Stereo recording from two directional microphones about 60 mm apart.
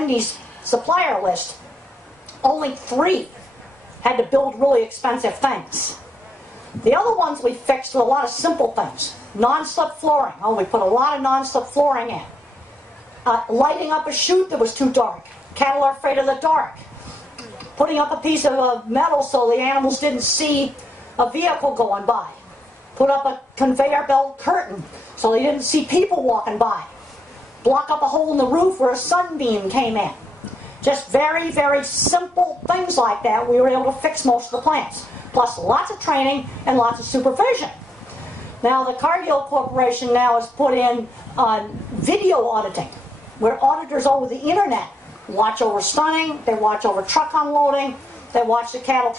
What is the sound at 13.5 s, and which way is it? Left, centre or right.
Speech, left.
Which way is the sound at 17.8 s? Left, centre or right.
Left.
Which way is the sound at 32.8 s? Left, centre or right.
Left.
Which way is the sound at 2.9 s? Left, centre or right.
Left.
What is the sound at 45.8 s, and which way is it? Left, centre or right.
A woman's voice, left.